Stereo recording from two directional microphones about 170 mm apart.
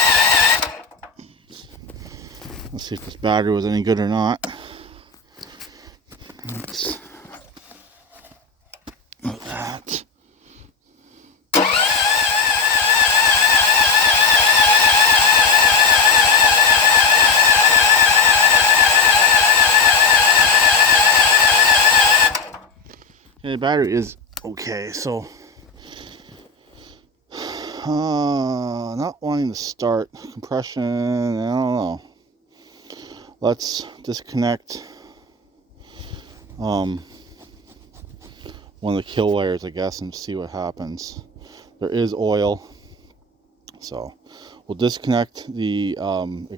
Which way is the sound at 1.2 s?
30° right (ahead or behind).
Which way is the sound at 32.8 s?
20° right (ahead or behind).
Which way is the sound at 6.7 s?
5° left (ahead or behind).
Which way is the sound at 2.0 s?
20° right (ahead or behind).